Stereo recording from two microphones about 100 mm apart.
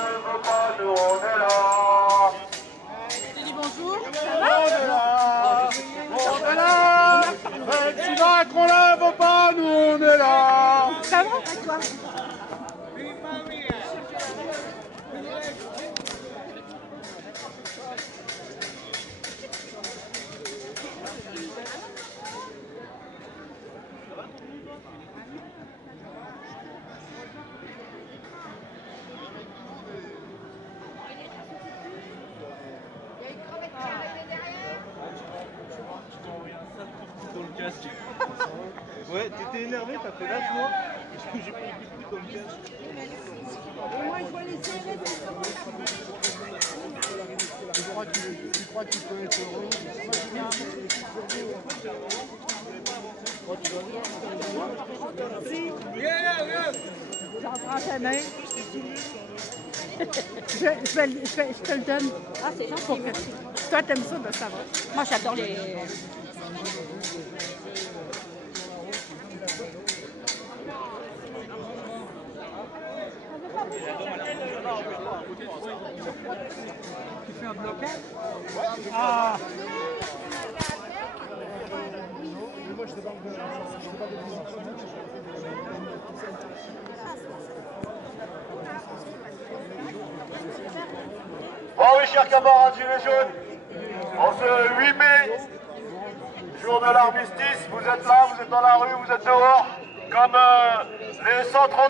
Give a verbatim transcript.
Tu dis bonjour, ça va? On est là, on est là. Même si Macron la vaut pas, nous on est là. Ça va avec toi? Ouais, t'étais énervé, t'as fait lâche-moi. J'ai pris le coup dans le casque. Moi, je vois les C R S. Tu crois que tu crois que tu peux être heureux? J'en prends ta main. Je, je, vais, je, vais, je te le donne. Ah, c'est gentil, merci. Toi, t'aimes ça, ben ça va. Moi, j'adore les... Tu fais un blocage? Ah! Moi, je te parle de... Bon, mes chers camarades gilets jaunes, en ce huit mai, jour de l'armistice, vous êtes là, vous êtes dans la rue, vous êtes dehors, comme euh, les cent trente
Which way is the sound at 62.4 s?
45° left (ahead or behind).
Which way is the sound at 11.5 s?
40° left (ahead or behind).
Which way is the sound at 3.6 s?
30° left (ahead or behind).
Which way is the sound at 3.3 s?
40° left (ahead or behind).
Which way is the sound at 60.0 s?
15° left (ahead or behind).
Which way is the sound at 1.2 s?
30° left (ahead or behind).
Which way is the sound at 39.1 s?
15° left (ahead or behind).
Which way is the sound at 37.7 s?
15° left (ahead or behind).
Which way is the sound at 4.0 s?
15° left (ahead or behind).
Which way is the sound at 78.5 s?
20° left (ahead or behind).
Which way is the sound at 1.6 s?
25° left (ahead or behind).